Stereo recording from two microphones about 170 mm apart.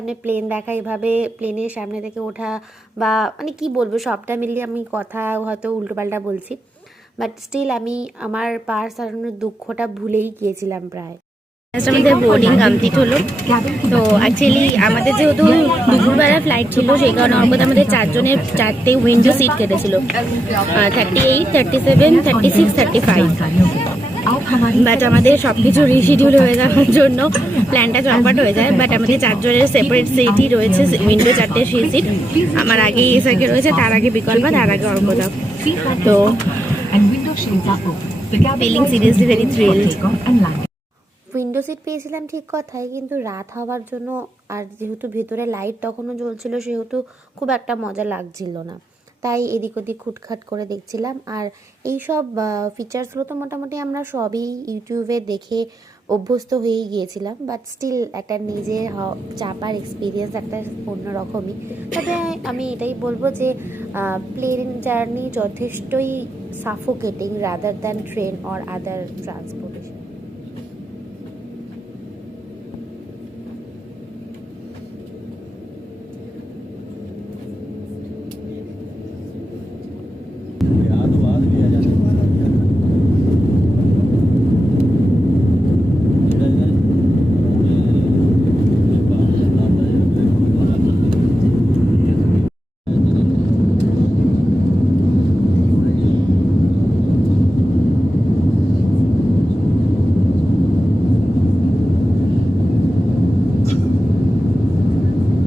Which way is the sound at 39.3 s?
5° left (ahead or behind).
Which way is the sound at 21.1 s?
10° left (ahead or behind).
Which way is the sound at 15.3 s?
5° right (ahead or behind).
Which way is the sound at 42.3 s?
15° right (ahead or behind).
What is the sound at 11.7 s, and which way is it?
A woman's voice, 10° left (ahead or behind).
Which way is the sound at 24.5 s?
15° left (ahead or behind).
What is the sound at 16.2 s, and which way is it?
Speech, 10° left (ahead or behind).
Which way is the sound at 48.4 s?
25° right (ahead or behind).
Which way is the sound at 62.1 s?
5° right (ahead or behind).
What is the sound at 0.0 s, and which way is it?
A woman's voice, 5° right (ahead or behind).